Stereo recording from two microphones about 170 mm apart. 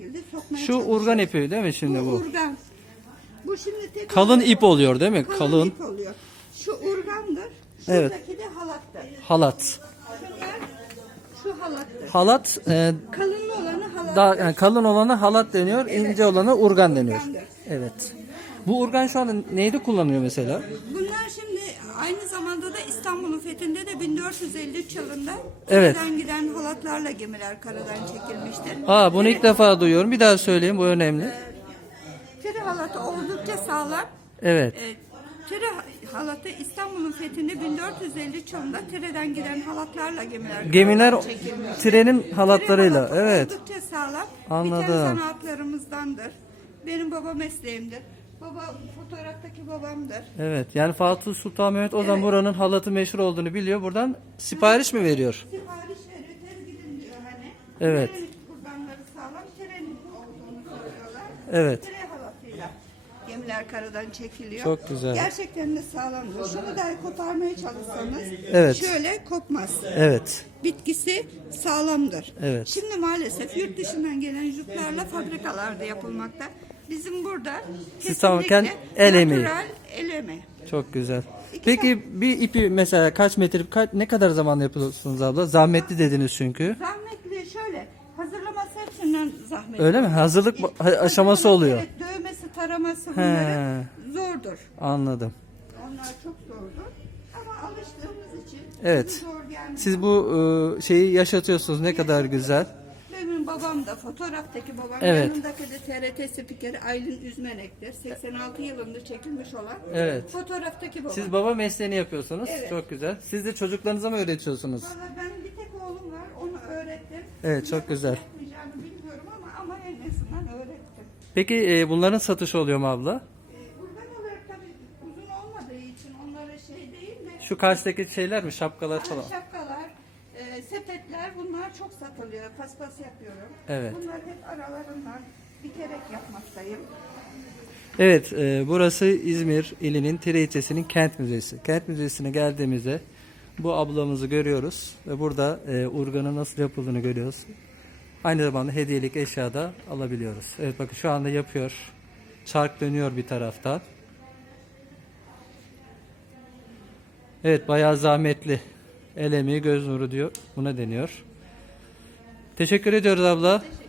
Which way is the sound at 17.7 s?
15° right (ahead or behind).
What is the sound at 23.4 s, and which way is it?
A woman's voice, 10° right (ahead or behind).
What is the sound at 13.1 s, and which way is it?
Speech, 55° right (ahead or behind).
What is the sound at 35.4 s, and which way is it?
A woman's voice, 10° right (ahead or behind).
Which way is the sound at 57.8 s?
10° left (ahead or behind).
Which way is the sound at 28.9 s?
10° left (ahead or behind).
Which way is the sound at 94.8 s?
15° left (ahead or behind).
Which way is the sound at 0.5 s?
5° left (ahead or behind).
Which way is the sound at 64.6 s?
30° left (ahead or behind).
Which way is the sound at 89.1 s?
40° left (ahead or behind).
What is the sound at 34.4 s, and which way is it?
Speech, 10° left (ahead or behind).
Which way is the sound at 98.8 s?
20° left (ahead or behind).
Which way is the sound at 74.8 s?
30° right (ahead or behind).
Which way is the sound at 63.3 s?
5° right (ahead or behind).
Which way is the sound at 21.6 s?
30° right (ahead or behind).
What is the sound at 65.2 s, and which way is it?
A woman's voice, 25° right (ahead or behind).